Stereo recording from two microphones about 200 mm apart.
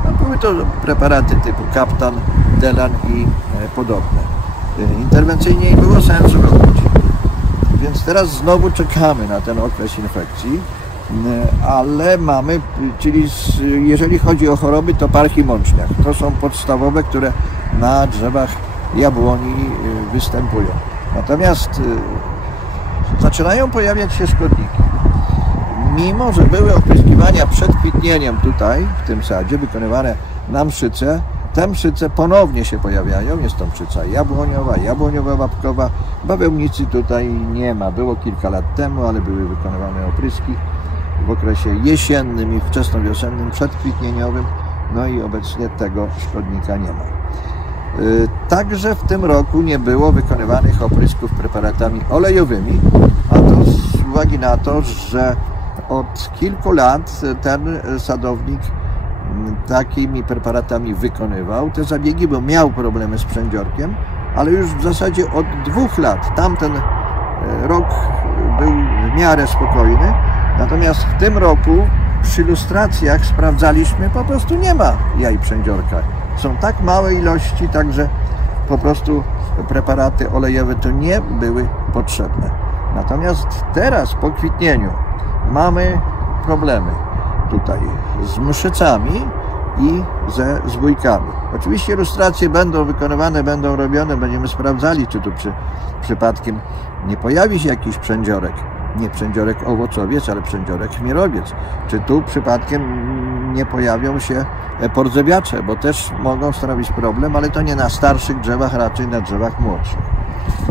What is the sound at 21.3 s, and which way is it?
Speech, 20° right (ahead or behind).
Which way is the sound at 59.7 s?
15° right (ahead or behind).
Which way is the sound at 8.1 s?
20° right (ahead or behind).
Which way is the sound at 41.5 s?
20° right (ahead or behind).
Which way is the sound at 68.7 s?
35° right (ahead or behind).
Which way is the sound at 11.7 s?
20° right (ahead or behind).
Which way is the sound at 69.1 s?
15° right (ahead or behind).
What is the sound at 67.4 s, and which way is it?
Speech, 15° right (ahead or behind).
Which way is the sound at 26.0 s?
20° right (ahead or behind).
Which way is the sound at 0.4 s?
15° right (ahead or behind).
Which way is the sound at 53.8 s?
15° right (ahead or behind).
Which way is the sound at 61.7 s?
Centre (ahead or behind).